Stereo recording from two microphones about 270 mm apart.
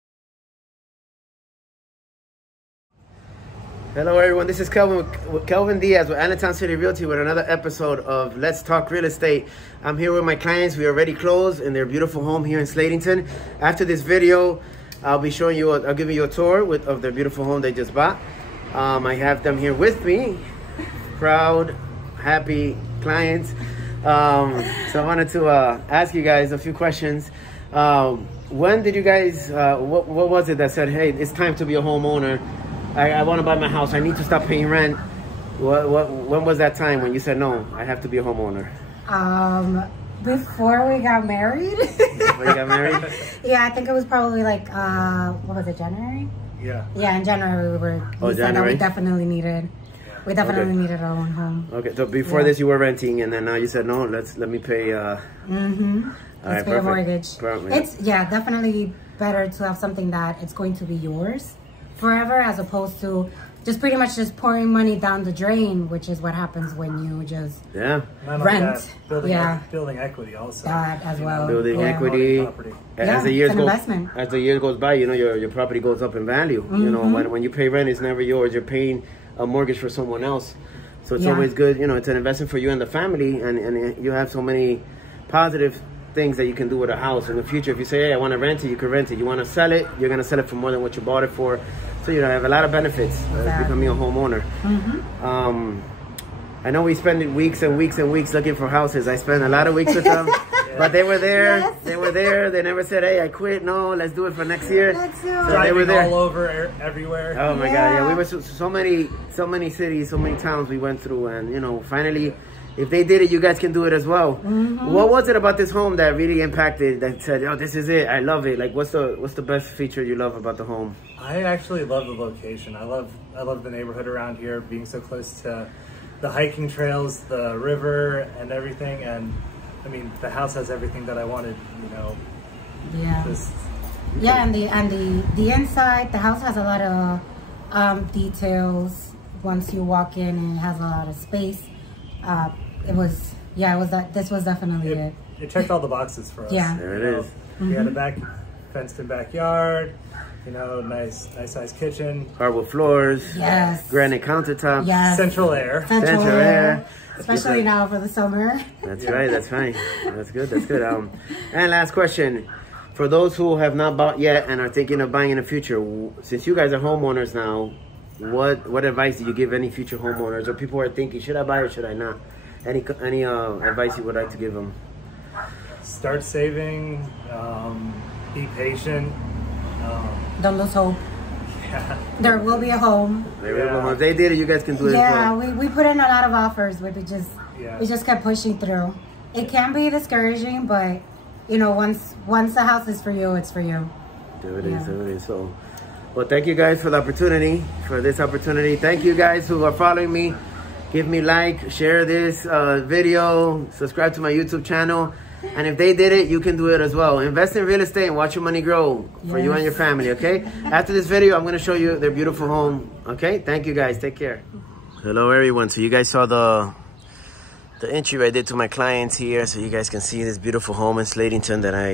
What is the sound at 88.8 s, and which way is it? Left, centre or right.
Speech, centre.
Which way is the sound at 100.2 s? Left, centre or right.
Centre.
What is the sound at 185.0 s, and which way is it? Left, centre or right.
A woman's voice, centre.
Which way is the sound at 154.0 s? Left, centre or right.
Centre.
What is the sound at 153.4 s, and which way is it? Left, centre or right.
A woman's voice, centre.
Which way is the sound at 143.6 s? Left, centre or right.
Centre.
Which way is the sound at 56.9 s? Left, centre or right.
Centre.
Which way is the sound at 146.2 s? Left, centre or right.
Left.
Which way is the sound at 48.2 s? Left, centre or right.
Centre.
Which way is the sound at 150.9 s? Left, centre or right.
Centre.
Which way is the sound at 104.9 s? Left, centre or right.
Centre.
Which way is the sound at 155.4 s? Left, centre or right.
Centre.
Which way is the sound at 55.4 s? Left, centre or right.
Centre.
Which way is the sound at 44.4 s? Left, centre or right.
Centre.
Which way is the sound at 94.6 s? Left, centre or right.
Centre.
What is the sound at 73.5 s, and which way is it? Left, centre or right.
Speech, centre.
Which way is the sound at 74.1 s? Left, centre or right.
Centre.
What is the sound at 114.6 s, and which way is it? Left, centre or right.
Speech, centre.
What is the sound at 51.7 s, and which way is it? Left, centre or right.
Speech, centre.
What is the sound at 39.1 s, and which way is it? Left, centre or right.
A woman's voice, centre.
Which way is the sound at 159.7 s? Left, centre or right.
Centre.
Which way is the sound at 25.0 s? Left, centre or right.
Centre.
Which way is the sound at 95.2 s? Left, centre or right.
Centre.